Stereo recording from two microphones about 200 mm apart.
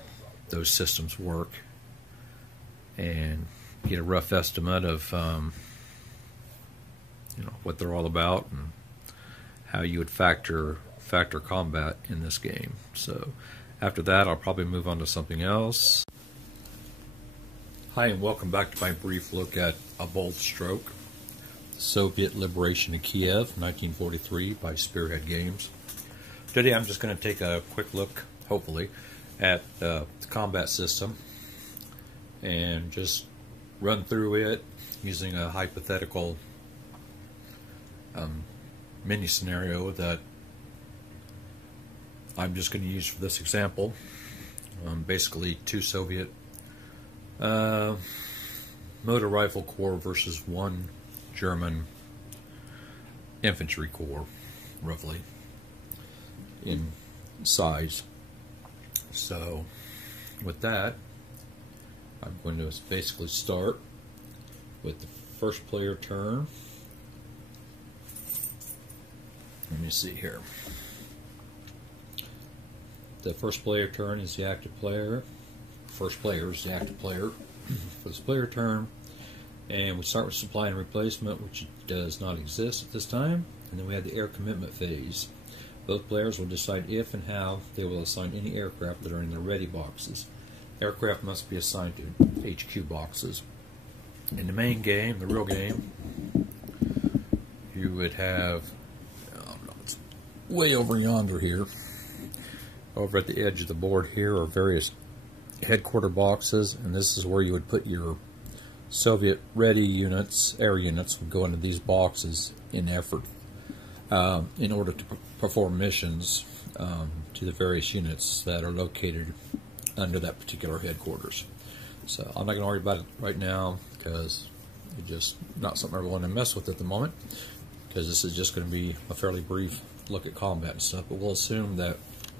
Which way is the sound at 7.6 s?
5° right (ahead or behind).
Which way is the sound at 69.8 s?
15° right (ahead or behind).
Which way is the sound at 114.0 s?
25° right (ahead or behind).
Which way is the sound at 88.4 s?
30° right (ahead or behind).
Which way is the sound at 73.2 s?
30° right (ahead or behind).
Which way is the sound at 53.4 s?
10° right (ahead or behind).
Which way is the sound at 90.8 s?
20° right (ahead or behind).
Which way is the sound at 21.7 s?
25° right (ahead or behind).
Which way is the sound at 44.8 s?
15° right (ahead or behind).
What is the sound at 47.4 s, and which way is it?
Speech, 20° right (ahead or behind).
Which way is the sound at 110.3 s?
25° right (ahead or behind).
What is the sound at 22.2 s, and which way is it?
Speech, 25° right (ahead or behind).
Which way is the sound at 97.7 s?
15° right (ahead or behind).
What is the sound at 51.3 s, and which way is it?
Speech, 5° right (ahead or behind).